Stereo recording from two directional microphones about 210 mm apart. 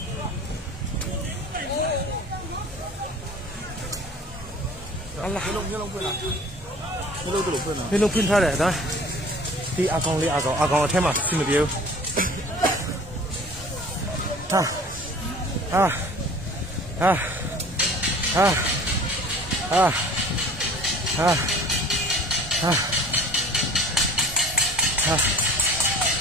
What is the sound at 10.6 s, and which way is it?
Speech, centre (ahead or behind).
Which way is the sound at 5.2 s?
5° left (ahead or behind).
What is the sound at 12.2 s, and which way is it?
Music, 40° right (ahead or behind).